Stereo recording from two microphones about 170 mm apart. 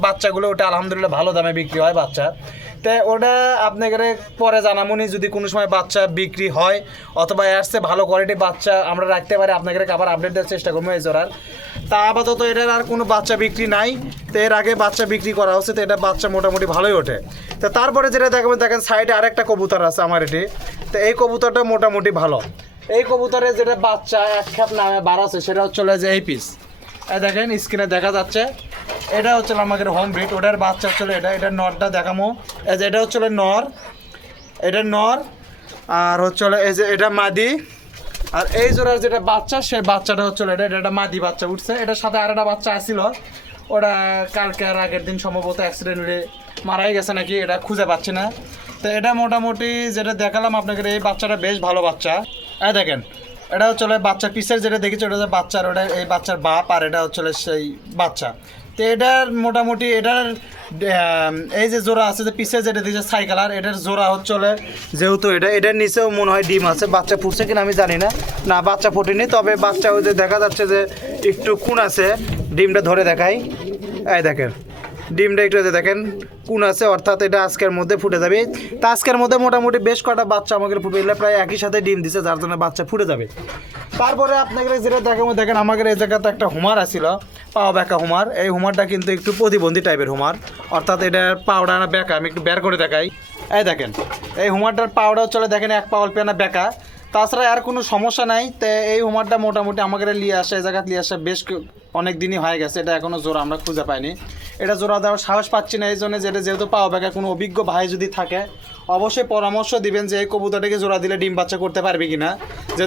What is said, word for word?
বাচ্চাগুলো ওটা আলহামদুলিল্লাহ ভালো দামে বিক্রি হয় বাচ্চা। তো ওটা আপনাদের পরে জানামুনি যদি কোনো সময় বাচ্চা বিক্রি হয় অথবা আসছে ভালো কোয়ালিটি বাচ্চা আমরা রাখতে পারি, আপনাদের আবার আপডেট দেওয়ার চেষ্টা করবো এই জোড়ার। তা আপাতত এটার আর কোনো বাচ্চা বিক্রি নাই, তো এর আগে বাচ্চা বিক্রি করা হচ্ছে, তো এটা বাচ্চা মোটামুটি ভালোই ওঠে। তো তারপরে যেটা দেখবেন, দেখেন সাইডে আরেকটা কবুতর আছে আমার এটি, তো এই কবুতরটা মোটামুটি ভালো। এই কবুতরের যেটা বাচ্চা এক খেপ নামে বাড়াচ্ছে সেটা হচ্ছে যে এই পিস দেখেন স্ক্রিনে দেখা যাচ্ছে, এটা হচ্ছে আমাদের হোম ব্রিড। ওটার বাচ্চা হচ্ছে এটা, এটার নরটা দেখামো, এই যে এটা হচ্ছে নর, এটা নর, আর হচ্ছে এই যে এটা মাদি। আর এই জোড়ার যেটা বাচ্চা সে বাচ্চাটা হচ্ছে এটা, এটা একটা মাদি বাচ্চা উঠছে। এটার সাথে আর একটা বাচ্চা আসছিল, ওটা কালকে আর আগের দিন সম্ভবত অ্যাক্সিডেন্টলি মারাই গেছে নাকি, এটা খুঁজে পাচ্ছি না। তো এটা মোটামুটি যেটা দেখালাম আপনাকে, এই বাচ্চাটা বেশ ভালো বাচ্চা। এই দেখেন এটা হচ্ছে বাচ্চার পিসের যেটা দেখেছি ওটা হচ্ছে বাচ্চার, ওটা এই বাচ্চার বাপ, আর এটা হচ্ছে সেই বাচ্চা। তো এটার মোটামুটি এটার এই যে জোড়া আছে যে পিসের যেটা দিয়েছে ছাই কালার, এটার জোড়া হচ্ছে যেহেতু এটা এটার নিচেও মনে হয় ডিম আছে, বাচ্চা ফুটছে কিনা আমি জানি না, না বাচ্চা ফোটেনি, তবে বাচ্চা ওই যে দেখা যাচ্ছে যে একটু কোন আছে, ডিমটা ধরে দেখাই, এই দেখেন ডিমটা একটু দেখেন কোন আছে, অর্থাৎ এটা আজকের মধ্যে ফুটে যাবে। তা আজকের মধ্যে মোটামুটি বেশ কটা বাচ্চা আমাকে ফুটে এলে প্রায় একই সাথে ডিম দিছে, যার জন্য বাচ্চা ফুটে যাবে। তারপরে আপনাকে যেটা দেখেন দেখেন আমাদের এই জায়গাতে একটা হুমার আসছিল, পাও ব্যাকা হুমার। এই হুমারটা কিন্তু একটু প্রতিবন্ধী টাইপের হুমার, অর্থাৎ এটার পাওটা না ব্যাকা, আমি একটু বের করে দেখাই। এই দেখেন এই হুমারটার পাওটাও চলে দেখেন এক পাওয়াল পেনা ব্যাকা, তাছাড়া আর কোনো সমস্যা নাই। তো এই হুমারটা মোটামুটি আমাদের নিয়ে আসে, এই জায়গায় নিয়ে আসে বেশ অনেক দিনই হয়ে গেছে, এটা এখনও জোড়া আমরা খুঁজে পাইনি, এটা জোড়া দেওয়ার সাহস পাচ্ছি না। এই জন্য যেটা যেহেতু পাওয়া ব্যাকা কোনো অভিজ্ঞ ভাই যদি থাকে অবশ্যই পরামর্শ দিবেন যে এই কবুতরটাকে জোড়া দিলে ডিম বাচ্চা করতে পারবে কিনা, যে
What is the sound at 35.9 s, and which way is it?
Speech, 10° left (ahead or behind).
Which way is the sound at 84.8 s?
20° right (ahead or behind).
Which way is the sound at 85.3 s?
Centre (ahead or behind).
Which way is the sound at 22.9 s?
20° right (ahead or behind).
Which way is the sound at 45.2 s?
15° right (ahead or behind).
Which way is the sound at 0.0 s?
Centre (ahead or behind).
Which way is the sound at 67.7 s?
10° right (ahead or behind).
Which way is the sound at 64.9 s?
20° left (ahead or behind).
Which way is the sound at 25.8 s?
Centre (ahead or behind).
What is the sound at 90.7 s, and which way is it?
Speech, 15° left (ahead or behind).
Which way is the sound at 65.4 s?
Centre (ahead or behind).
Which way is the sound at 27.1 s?
10° right (ahead or behind).